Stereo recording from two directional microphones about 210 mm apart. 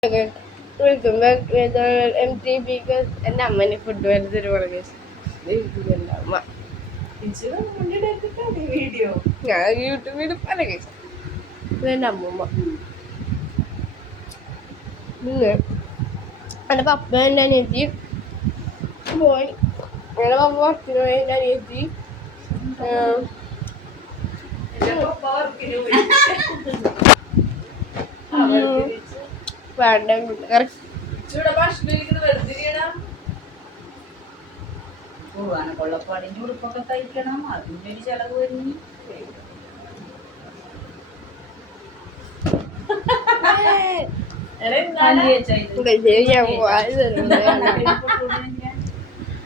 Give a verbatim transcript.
Welcome back to another M T because എൻ്റെ അമ്മേനെ food വരച്ചിട്ട് പറഞ്ഞു അമ്മ ഞാൻ യൂട്യൂബിൽ പല കേസ് ഇതെൻ്റെ അമ്മൂമ്മ ഇന്ന് എൻ്റെ പപ്പ എൻ്റെ അനിയത്തി പോയി എൻ്റെ പപ്പ വർക്കിന് പോയി എൻ്റെ അനിയത്തി വേണ്ട കൊള്ളപ്പാടിൻ്റെ ഉടുപ്പൊക്കെ തയ്ക്കണം, അതിൻ്റെ ഒരു ചെലവ് വരുന്നു.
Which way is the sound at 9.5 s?
Centre (ahead or behind).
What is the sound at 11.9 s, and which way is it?
Speech, 10° right (ahead or behind).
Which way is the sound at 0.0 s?
5° left (ahead or behind).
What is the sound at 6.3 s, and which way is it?
Speech, 20° left (ahead or behind).